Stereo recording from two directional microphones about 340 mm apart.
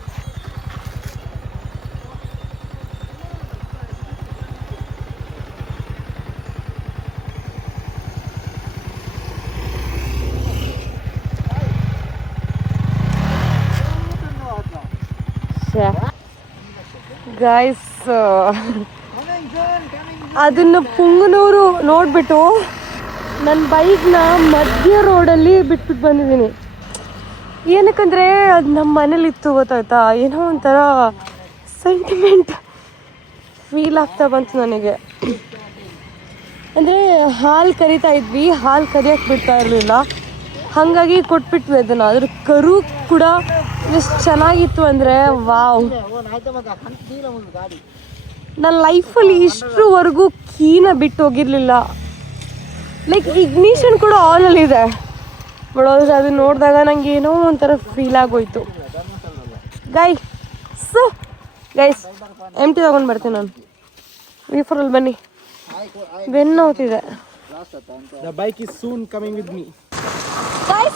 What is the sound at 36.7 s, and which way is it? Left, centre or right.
Speech, centre.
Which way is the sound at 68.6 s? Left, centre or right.
Centre.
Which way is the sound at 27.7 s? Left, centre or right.
Centre.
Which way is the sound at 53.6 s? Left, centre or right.
Centre.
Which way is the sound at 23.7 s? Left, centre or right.
Centre.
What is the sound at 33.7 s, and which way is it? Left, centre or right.
Speech, centre.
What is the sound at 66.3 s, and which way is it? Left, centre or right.
Speech, centre.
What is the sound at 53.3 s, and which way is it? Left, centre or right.
Speech, right.